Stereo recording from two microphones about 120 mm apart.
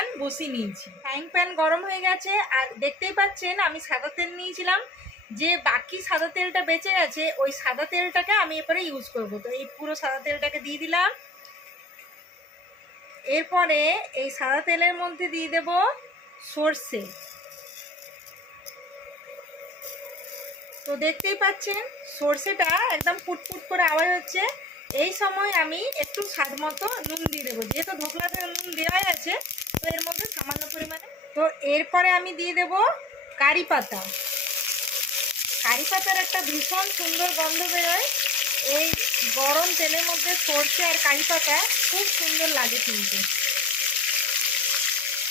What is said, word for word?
বসিয়ে নিয়েছি। Frying pan গরম হয়ে গেছে আর দেখতেই পাচ্ছেন আমি সাদা তেল নিয়েছিলাম, যে বাকি সাদা তেলটা বেঁচে গেছে ওই সাদা তেলটাকে আমি এরপরে ইউজ করব। তো এই পুরো সাদা তেলটাকে দিয়ে দিলাম। এরপরে এই সাদা তেলের মধ্যে দিয়ে দেব সর্ষে। তো দেখতেই পাচ্ছেন সর্ষেটা একদম ফুটফুট করে আওয়াজ হচ্ছে। এই সময় আমি একটু স্বাদ মতো নুন দিয়ে দেবো, যেহেতু ধোকলাতে নুন দেওয়াই আছে তো এর মধ্যে সামান্য পরিমাণে। তো এরপরে আমি দিয়ে দেব কারি পাতা। কারি পাতার একটা ভীষণ সুন্দর গন্ধ বেরোয়, এই গরম তেলের মধ্যে সর্ষে আর কারি পাতা খুব সুন্দর লাগে কিন্তু।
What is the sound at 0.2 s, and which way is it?
A woman's voice, 15° right (ahead or behind).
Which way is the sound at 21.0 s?
20° right (ahead or behind).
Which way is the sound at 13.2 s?
10° right (ahead or behind).